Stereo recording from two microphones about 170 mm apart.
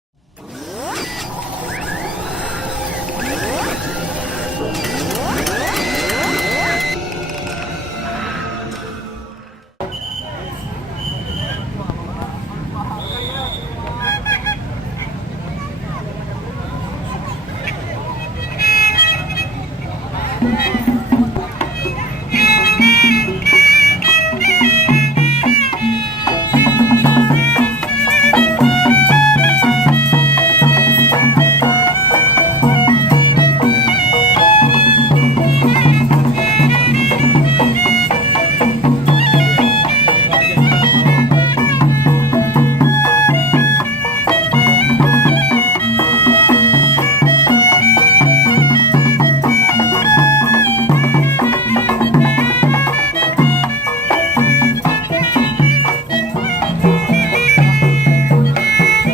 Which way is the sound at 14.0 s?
15° left (ahead or behind).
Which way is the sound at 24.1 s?
50° left (ahead or behind).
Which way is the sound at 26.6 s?
20° left (ahead or behind).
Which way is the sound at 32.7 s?
30° left (ahead or behind).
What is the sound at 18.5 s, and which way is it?
Music, 60° left (ahead or behind).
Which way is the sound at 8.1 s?
Centre (ahead or behind).